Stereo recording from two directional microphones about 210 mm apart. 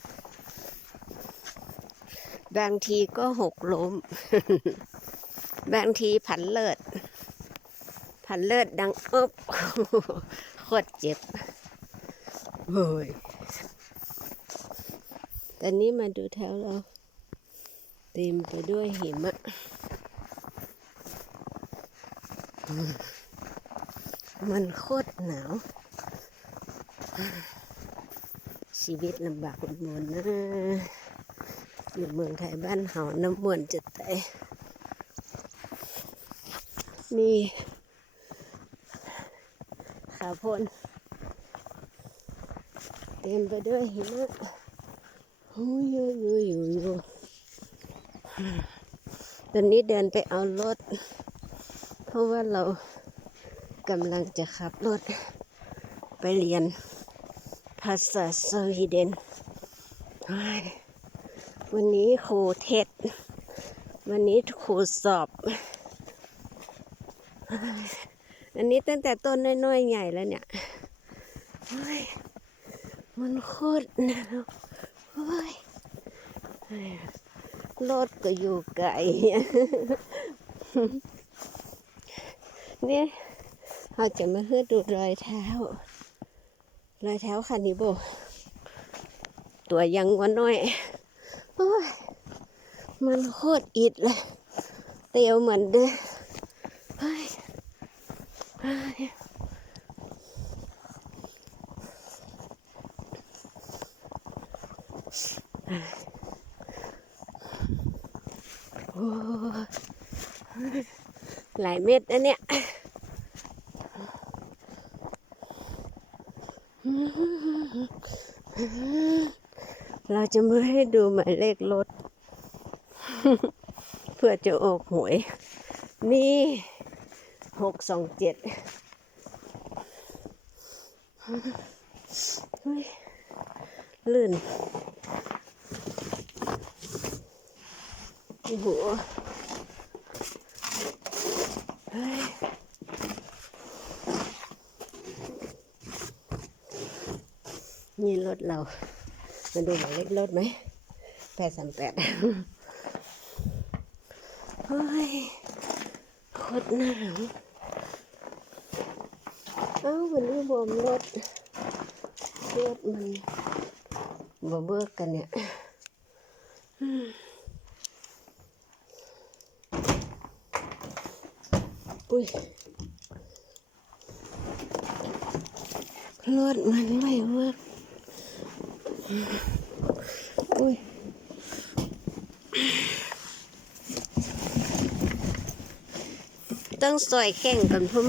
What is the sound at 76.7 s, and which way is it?
Speech, 10° right (ahead or behind).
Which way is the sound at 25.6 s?
50° left (ahead or behind).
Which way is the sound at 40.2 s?
60° left (ahead or behind).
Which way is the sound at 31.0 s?
60° left (ahead or behind).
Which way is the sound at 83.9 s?
20° right (ahead or behind).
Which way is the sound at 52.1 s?
15° right (ahead or behind).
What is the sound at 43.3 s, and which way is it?
Speech, 20° right (ahead or behind).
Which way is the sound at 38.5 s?
60° left (ahead or behind).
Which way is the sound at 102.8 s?
35° left (ahead or behind).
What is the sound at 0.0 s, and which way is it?
Clip-clop, 50° left (ahead or behind).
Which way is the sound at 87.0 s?
10° right (ahead or behind).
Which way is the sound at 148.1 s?
Centre (ahead or behind).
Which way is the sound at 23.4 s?
50° left (ahead or behind).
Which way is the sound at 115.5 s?
20° right (ahead or behind).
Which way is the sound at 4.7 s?
50° left (ahead or behind).